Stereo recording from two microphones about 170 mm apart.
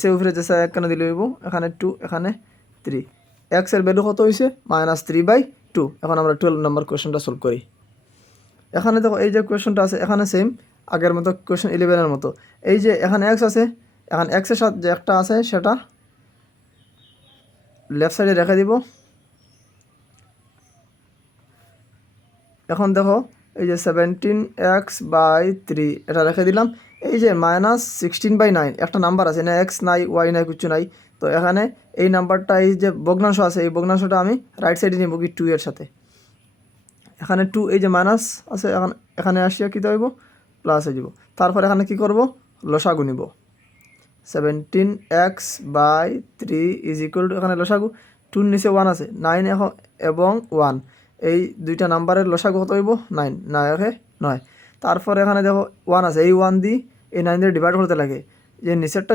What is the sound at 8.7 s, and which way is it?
Speech, 20° left (ahead or behind).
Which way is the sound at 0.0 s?
15° left (ahead or behind).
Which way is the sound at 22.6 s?
15° left (ahead or behind).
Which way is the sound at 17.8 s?
15° left (ahead or behind).